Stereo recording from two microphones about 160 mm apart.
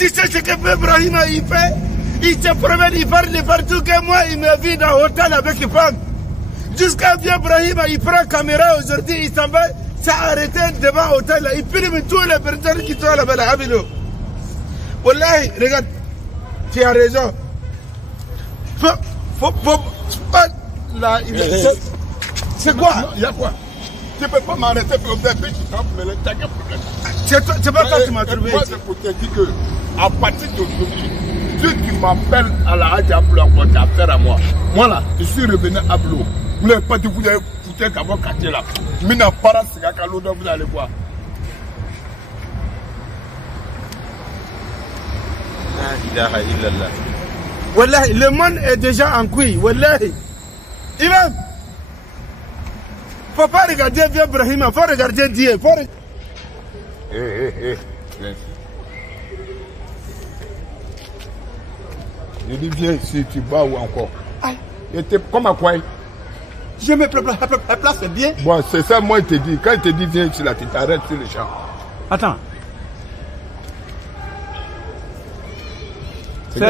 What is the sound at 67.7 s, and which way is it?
Speech, 20° right (ahead or behind).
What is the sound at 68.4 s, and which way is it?
Speech, centre (ahead or behind).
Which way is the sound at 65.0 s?
Centre (ahead or behind).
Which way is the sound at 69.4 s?
Centre (ahead or behind).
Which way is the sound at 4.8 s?
15° left (ahead or behind).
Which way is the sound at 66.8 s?
55° right (ahead or behind).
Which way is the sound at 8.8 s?
15° left (ahead or behind).